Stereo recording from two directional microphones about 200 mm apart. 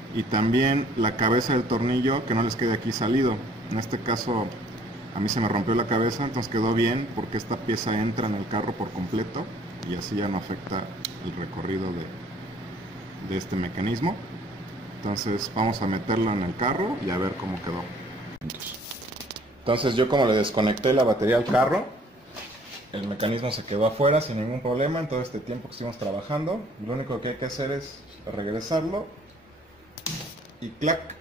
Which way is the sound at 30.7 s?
35° right (ahead or behind).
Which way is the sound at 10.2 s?
30° right (ahead or behind).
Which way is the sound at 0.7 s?
25° right (ahead or behind).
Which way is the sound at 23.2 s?
25° right (ahead or behind).